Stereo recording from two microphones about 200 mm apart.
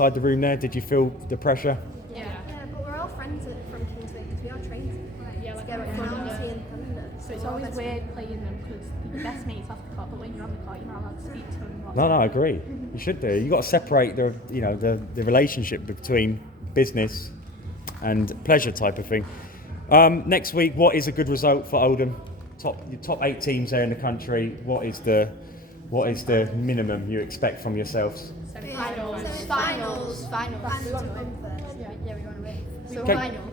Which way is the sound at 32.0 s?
5° left (ahead or behind).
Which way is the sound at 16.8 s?
45° left (ahead or behind).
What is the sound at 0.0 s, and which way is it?
Speech, 45° left (ahead or behind).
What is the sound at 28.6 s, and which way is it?
A woman's voice, 10° left (ahead or behind).